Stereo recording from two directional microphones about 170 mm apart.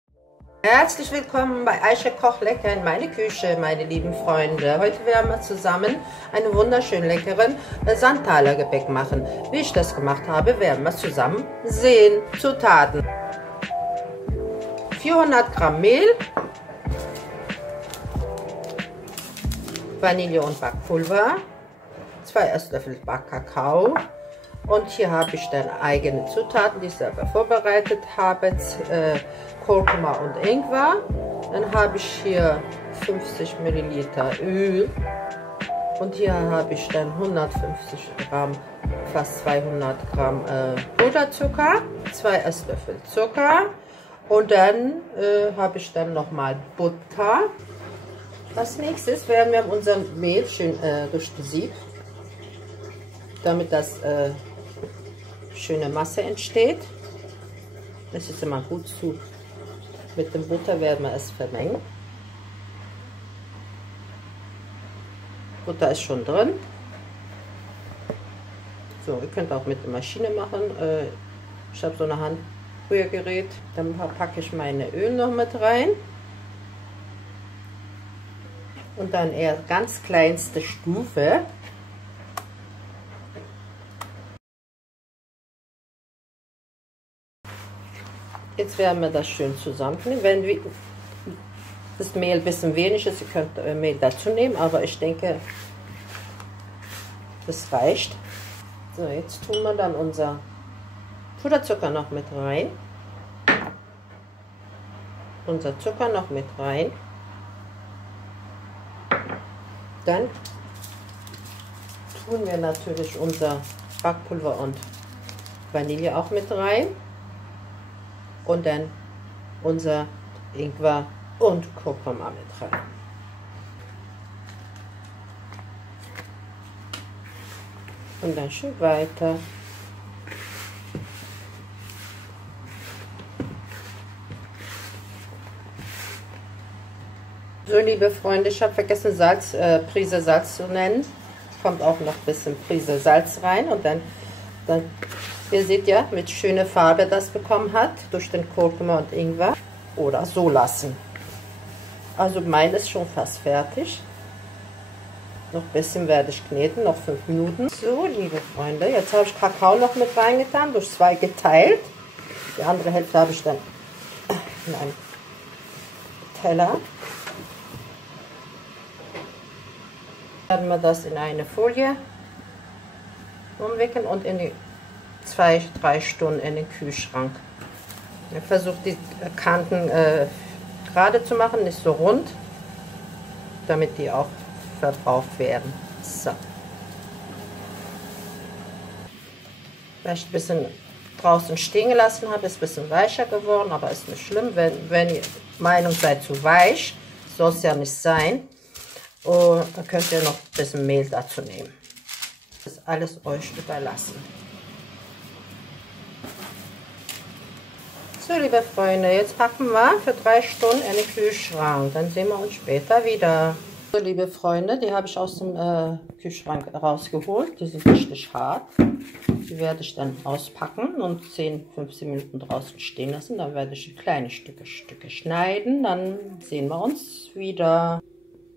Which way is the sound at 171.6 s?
10° left (ahead or behind).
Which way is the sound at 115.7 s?
5° right (ahead or behind).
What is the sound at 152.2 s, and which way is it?
Speech, 10° right (ahead or behind).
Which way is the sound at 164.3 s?
20° right (ahead or behind).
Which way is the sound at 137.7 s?
10° left (ahead or behind).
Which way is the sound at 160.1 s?
15° right (ahead or behind).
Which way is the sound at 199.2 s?
10° right (ahead or behind).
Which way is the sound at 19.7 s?
Centre (ahead or behind).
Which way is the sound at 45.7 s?
5° left (ahead or behind).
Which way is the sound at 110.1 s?
25° right (ahead or behind).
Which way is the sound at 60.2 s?
35° right (ahead or behind).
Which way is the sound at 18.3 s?
Centre (ahead or behind).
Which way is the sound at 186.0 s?
Centre (ahead or behind).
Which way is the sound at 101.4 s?
Centre (ahead or behind).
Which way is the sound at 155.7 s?
10° right (ahead or behind).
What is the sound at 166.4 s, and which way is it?
Speech, 15° right (ahead or behind).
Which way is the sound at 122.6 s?
15° right (ahead or behind).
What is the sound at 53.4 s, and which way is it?
A woman's voice, 25° right (ahead or behind).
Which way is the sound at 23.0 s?
Centre (ahead or behind).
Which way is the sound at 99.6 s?
20° right (ahead or behind).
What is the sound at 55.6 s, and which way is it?
Speech, centre (ahead or behind).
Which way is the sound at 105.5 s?
5° right (ahead or behind).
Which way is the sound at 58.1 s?
5° right (ahead or behind).